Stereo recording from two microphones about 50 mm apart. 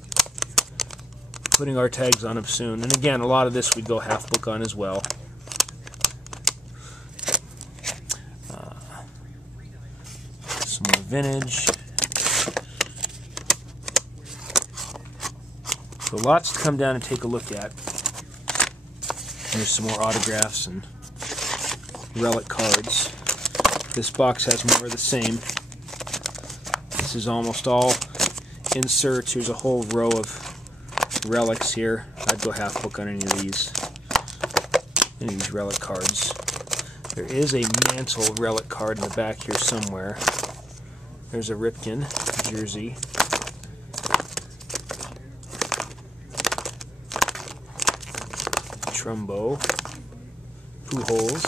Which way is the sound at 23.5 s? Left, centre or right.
Centre.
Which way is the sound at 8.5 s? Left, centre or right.
Centre.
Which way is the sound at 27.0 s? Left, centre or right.
Centre.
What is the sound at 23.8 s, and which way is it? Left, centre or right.
Speech, left.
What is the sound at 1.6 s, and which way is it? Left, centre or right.
Speech, left.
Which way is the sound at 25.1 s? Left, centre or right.
Centre.